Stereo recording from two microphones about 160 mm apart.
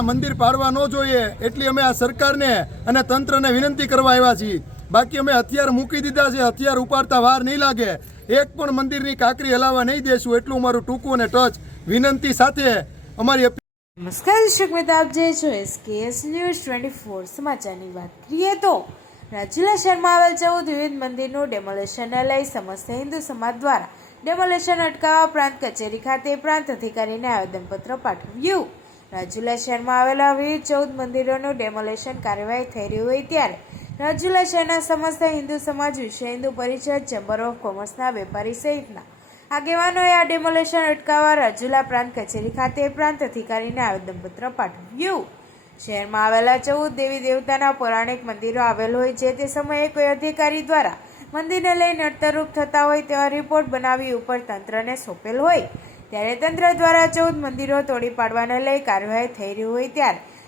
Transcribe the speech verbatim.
મંદિર પાડવા ન જોઈએ એટલી અમે આ સરકારને અને તંત્રને વિનંતી કરવા આવ્યા છીએ। બાકી અમે હથિયાર મૂકી દીધા છે, હથિયાર ઉપાડતા વાર નહીં લાગે, એક પણ મંદિરની કાંકરી હલાવવા નહીં દેશું એટલું અમારું ટૂંકું અને ટચ વિનંતી સાથે અમારી। નમસ્કાર દર્શક મિત્રો, આપ જે છો એસકેએસ ન્યૂઝ ટ્વેન્ટી ફોર સમાચારની વાત કરીએ તો રાજુલા શહેરમાં આવેલ ચૌદ વિવિધ મંદિરનું ડેમોલેશનને લઈ સમસ્ત હિન્દુ સમાજ દ્વારા ડેમોલેશન અટકાવવા પ્રાંત કચેરી ખાતે પ્રાંત અધિકારીને આવેદનપત્ર પાઠવ્યું। રાજુલા શહેરમાં આવેલા વિવિધ ચૌદ મંદિરોનું ડેમોલેશન કાર્યવાહી થઈ રહી હોય ત્યારે રાજુલા શહેરના સમસ્ત હિન્દુ સમાજ, વિશ્વ હિન્દુ પરિષદ, ચેમ્બર ઓફ કોમર્સના વેપારી સહિતના આગેવાનોએ આ ડેમોલેશન અટકાવવા રાજુલા પ્રાંત કચેરી ખાતે પ્રાંત અધિકારીને આવેદનપત્ર પાઠવ્યું। શહેરમાં આવેલા ચૌદ દેવી દેવતાના પૌરાણિક મંદિરો આવેલ હોય છે તે સમયે કોઈ અધિકારી દ્વારા મંદિરને લઈ નડતરરૂપ થતા હોય તેવા રિપોર્ટ બનાવી ઉપર તંત્રને સોંપેલ હોય ત્યારે તંત્ર દ્વારા ચૌદ મંદિરો તોડી પાડવાને લઈ કાર્યવાહી થઈ રહી હોય ત્યારે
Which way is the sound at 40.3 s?
15° left (ahead or behind).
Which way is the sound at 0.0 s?
10° left (ahead or behind).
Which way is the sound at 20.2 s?
15° left (ahead or behind).